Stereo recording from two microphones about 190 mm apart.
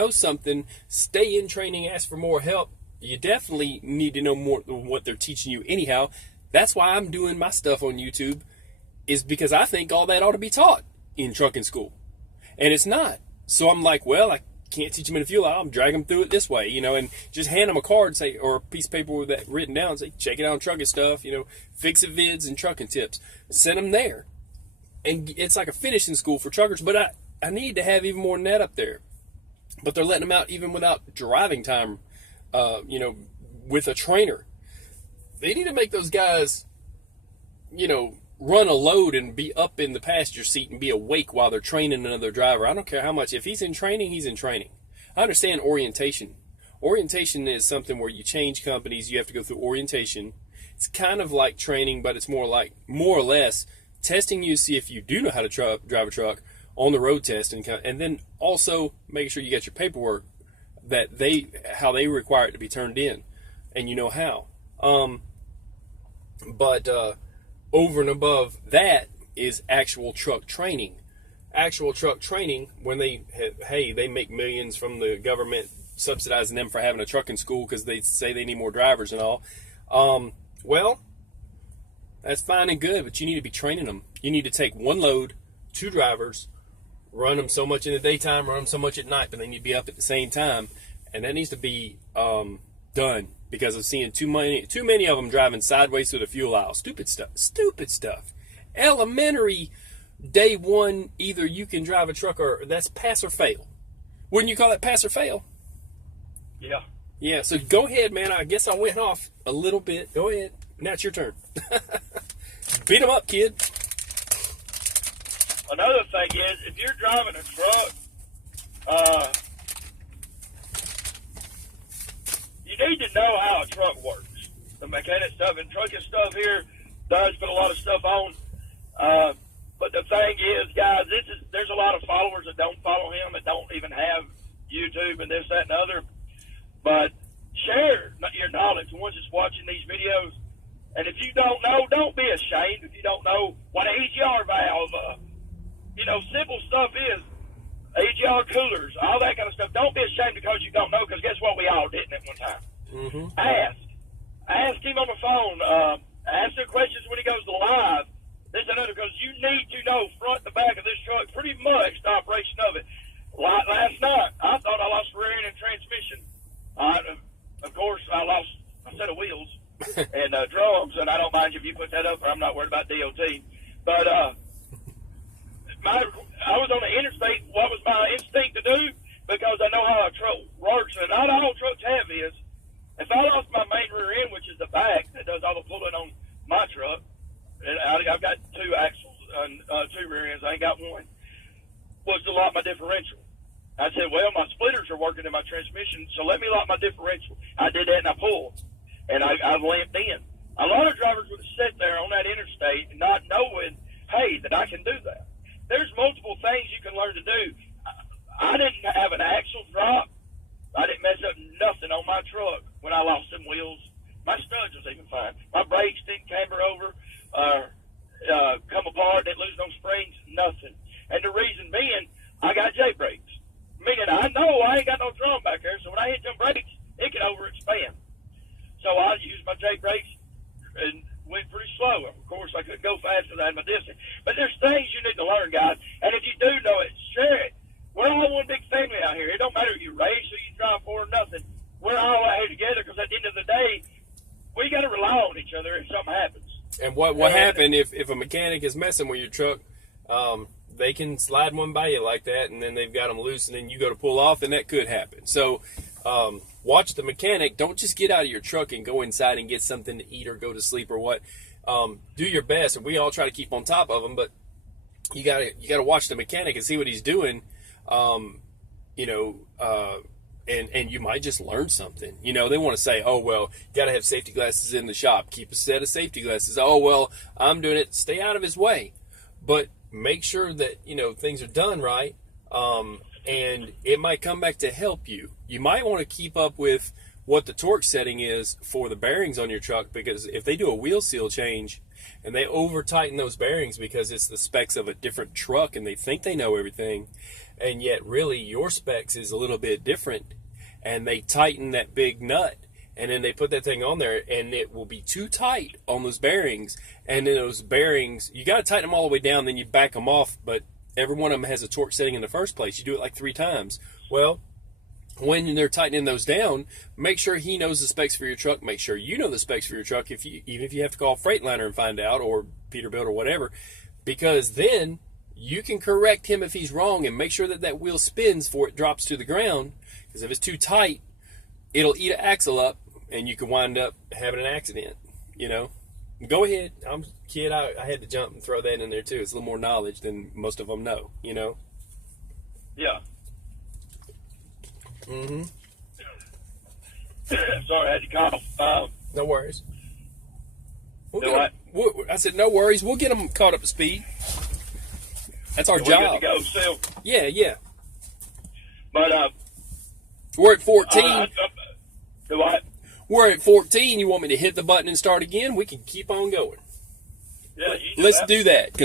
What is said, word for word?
know something, stay in training, ask for more help. You definitely need to know more than what they're teaching you anyhow. That's why I'm doing my stuff on YouTube, is because I think all that ought to be taught in trucking school. And it's not. So I'm like, well, I can't teach them in a fuel aisle. I'm drag them through it this way, you know, and just hand them a card, say, or a piece of paper with that written down, say, check it out on trucking stuff, you know, fix it vids and trucking tips. Send them there. And it's like a finishing school for truckers, but I, I need to have even more than that up there. But they're letting them out even without driving time, uh, you know, with a trainer. They need to make those guys, you know, run a load and be up in the passenger seat and be awake while they're training another driver. I don't care how much. If he's in training, he's in training. I understand orientation. Orientation is something where you change companies. You have to go through orientation. It's kind of like training, but it's more like, more or less, testing you to see if you do know how to tr- drive a truck on the road test, and and then also making sure you get your paperwork that they, how they require it to be turned in, and you know how. Um, but uh, over and above that is actual truck training. Actual truck training, when they, have, hey, they make millions from the government subsidizing them for having a trucking school because they say they need more drivers and all. Um, well, that's fine and good, but you need to be training them. You need to take one load, two drivers, run them so much in the daytime, run them so much at night, but they need to be up at the same time. And that needs to be um, done, because I'm seeing too many, too many of them driving sideways through the fuel aisle. Stupid stuff. Stupid stuff. Elementary day one, either you can drive a truck or that's pass or fail. Wouldn't you call that pass or fail? Yeah. Yeah, so go ahead, man. I guess I went off a little bit. Go ahead. Now it's your turn. Beat them up, kid. Another thing is, if you're driving a truck, uh, you need to know how a truck works. The mechanic stuff and trucking stuff here does put a lot of stuff on. Uh, but the thing is, guys, this is there's a lot of followers that don't follow him, that don't even have YouTube and this, that, and other. But share your knowledge. The ones that's watching these videos. And if you don't know, don't be ashamed if you don't know what an E G R valve, uh, you know, simple stuff is. E G R coolers, all that kind of stuff. Don't be ashamed because you don't know, because guess what? We all didn't at one time. Mm-hmm. Ask. Ask him on the phone. Uh, ask him questions when he goes to live. This and other, because you need to know front to back of this truck pretty much the operation of it. Like last night, I thought I lost rear end and transmission. Uh, of course, I lost a set of wheels and uh, drums, and I don't mind if you put that up, or I'm not worried about D O T. But uh, my, I was on the interstate. What was my instinct to do? Because I know how a truck works, and not all trucks have this. If I lost my main rear end, which is the back that does all the pulling on my truck, and I, I've got two axles and uh, two rear ends. I ain't got one. was to lock my differential. I said, well, my splitters are working in my transmission, so let me lock my differential. I did that, and I pulled, and I, I lamped in. A lot of drivers would sit there on that interstate not knowing, hey, that I can do that. There's multiple things you can learn to do. I, I didn't have an axle drop. I didn't mess up nothing on my truck when I lost them wheels. My studs was even fine. My brakes didn't camber over, uh, uh, come apart, didn't lose no springs, nothing. And the reason being, I got J brakes. Meaning I know I ain't got no drum back there, so when I hit them brakes, it can overexpand. So I used my J brakes and went pretty slow. Of course, I couldn't go fast because I had my distance. But there's things you need to learn, guys. And if you do know it, share it. We're all one big family out here. It don't matter if you race or you drive for or nothing. We're all out here together because at the end of the day, we got to rely on each other if something happens. And what what happened if, if a mechanic is messing with your truck, um, they can slide one by you like that, and then they've got them loose, and then you go to pull off, and that could happen. So um, watch the mechanic. Don't just get out of your truck and go inside and get something to eat or go to sleep or what. Um, do your best, and we all try to keep on top of them, but you gotta you gotta watch the mechanic and see what he's doing. Um, you know, uh, and and you might just learn something. You know, they want to say, oh well, you gotta have safety glasses in the shop. Keep a set of safety glasses. Oh well, I'm doing it. Stay out of his way, but make sure that, you know, things are done right, um, and it might come back to help you. You might want to keep up with what the torque setting is for the bearings on your truck, because if they do a wheel seal change and they over tighten those bearings because it's the specs of a different truck and they think they know everything, and yet really your specs is a little bit different, and they tighten that big nut, and then they put that thing on there, and it will be too tight on those bearings. And then those bearings, you got to tighten them all the way down, then you back them off. But every one of them has a torque setting in the first place. You do it like three times. Well, when they're tightening those down, make sure he knows the specs for your truck. Make sure you know the specs for your truck, if you, even if you have to call Freightliner and find out, or Peterbilt or whatever. Because then you can correct him if he's wrong and make sure that that wheel spins before it drops to the ground. Because if it's too tight, it'll eat an axle up, and you can wind up having an accident, you know. Go ahead. I'm kid. I, I had to jump and throw that in there, too. It's a little more knowledge than most of them know, you know. Yeah. Mm-hmm. Sorry, I had to cough. Um, no worries. We'll no them, we'll, I said, no worries. We'll get them caught up to speed. That's our job. We're good to go still. Yeah, yeah. But, uh... we're at fourteen. Uh, I, I, do what? We're at fourteen. You want me to hit the button and start again? We can keep on going. Yeah, you do Let's that. do that.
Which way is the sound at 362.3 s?
45° right (ahead or behind).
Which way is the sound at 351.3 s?
50° right (ahead or behind).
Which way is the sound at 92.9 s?
50° right (ahead or behind).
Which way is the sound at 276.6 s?
50° right (ahead or behind).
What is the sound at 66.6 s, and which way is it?
Speech, 50° right (ahead or behind).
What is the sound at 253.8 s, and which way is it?
Speech, 50° right (ahead or behind).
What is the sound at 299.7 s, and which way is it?
Speech, 45° right (ahead or behind).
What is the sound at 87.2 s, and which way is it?
Speech, 50° right (ahead or behind).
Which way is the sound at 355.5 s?
45° right (ahead or behind).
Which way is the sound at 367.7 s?
40° right (ahead or behind).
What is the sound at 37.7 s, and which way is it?
A man's voice, 45° right (ahead or behind).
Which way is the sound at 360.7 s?
45° right (ahead or behind).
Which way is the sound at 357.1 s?
45° right (ahead or behind).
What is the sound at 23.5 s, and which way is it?
A man's voice, 50° right (ahead or behind).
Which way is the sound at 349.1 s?
50° right (ahead or behind).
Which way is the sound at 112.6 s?
50° right (ahead or behind).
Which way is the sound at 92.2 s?
50° right (ahead or behind).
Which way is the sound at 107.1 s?
45° right (ahead or behind).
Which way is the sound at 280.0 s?
50° right (ahead or behind).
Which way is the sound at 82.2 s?
50° right (ahead or behind).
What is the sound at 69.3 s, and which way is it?
Speech, 45° right (ahead or behind).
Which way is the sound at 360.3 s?
60° right (ahead or behind).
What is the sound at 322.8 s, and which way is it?
Speech, 45° right (ahead or behind).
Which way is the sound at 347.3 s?
50° right (ahead or behind).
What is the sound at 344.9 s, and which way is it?
Boiling, 50° right (ahead or behind).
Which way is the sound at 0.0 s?
45° right (ahead or behind).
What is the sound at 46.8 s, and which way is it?
Speech, 45° right (ahead or behind).